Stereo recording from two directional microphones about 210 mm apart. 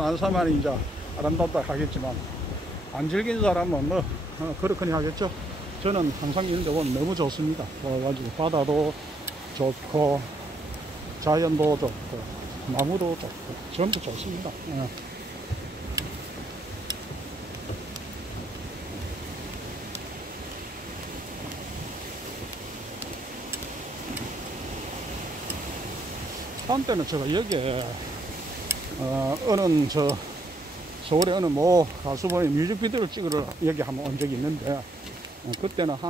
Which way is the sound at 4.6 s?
15° right (ahead or behind).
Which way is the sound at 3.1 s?
5° left (ahead or behind).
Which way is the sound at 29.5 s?
15° right (ahead or behind).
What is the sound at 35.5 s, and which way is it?
Speech, 20° right (ahead or behind).